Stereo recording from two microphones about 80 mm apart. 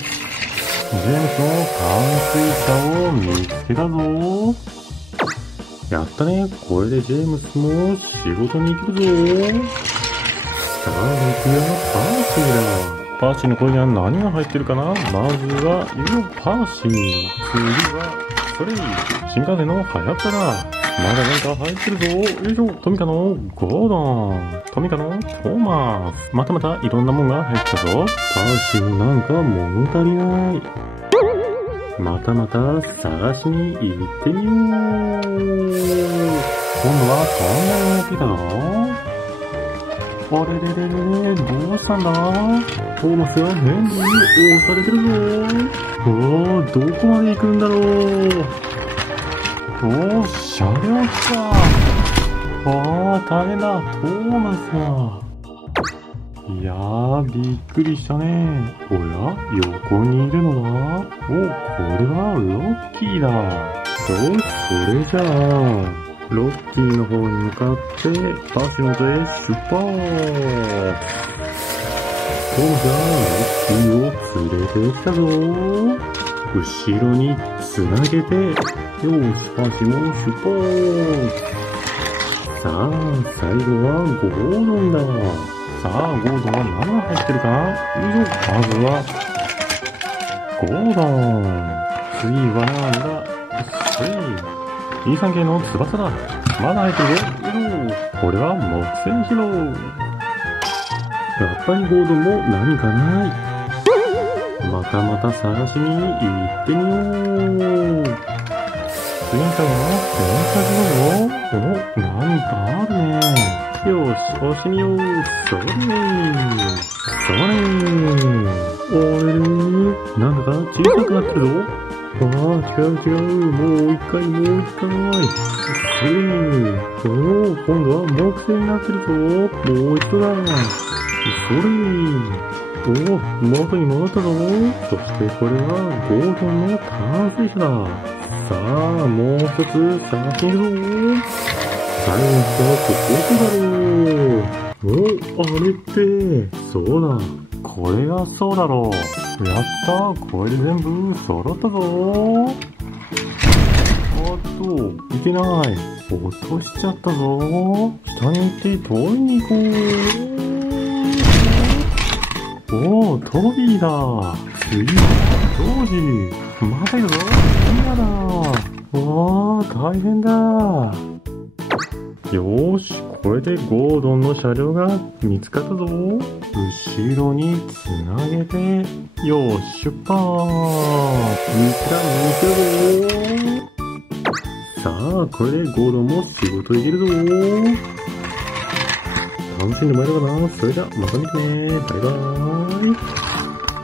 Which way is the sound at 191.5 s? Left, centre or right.
Left.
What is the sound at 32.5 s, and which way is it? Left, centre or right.
Speech, left.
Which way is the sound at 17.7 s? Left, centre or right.
Centre.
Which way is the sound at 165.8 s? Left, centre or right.
Left.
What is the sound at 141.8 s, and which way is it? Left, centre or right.
Speech, centre.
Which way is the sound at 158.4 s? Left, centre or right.
Left.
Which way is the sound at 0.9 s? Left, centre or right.
Centre.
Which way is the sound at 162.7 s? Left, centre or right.
Centre.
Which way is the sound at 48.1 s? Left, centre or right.
Right.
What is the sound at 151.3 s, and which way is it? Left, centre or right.
Speech, left.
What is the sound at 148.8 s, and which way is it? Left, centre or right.
Speech, centre.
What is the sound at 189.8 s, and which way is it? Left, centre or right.
Speech, left.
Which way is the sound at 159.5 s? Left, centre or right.
Left.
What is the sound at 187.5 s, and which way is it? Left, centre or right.
Music, left.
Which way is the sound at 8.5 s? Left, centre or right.
Centre.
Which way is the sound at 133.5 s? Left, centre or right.
Right.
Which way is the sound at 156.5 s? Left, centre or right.
Left.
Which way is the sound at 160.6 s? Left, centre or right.
Left.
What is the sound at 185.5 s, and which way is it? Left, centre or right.
Speech, left.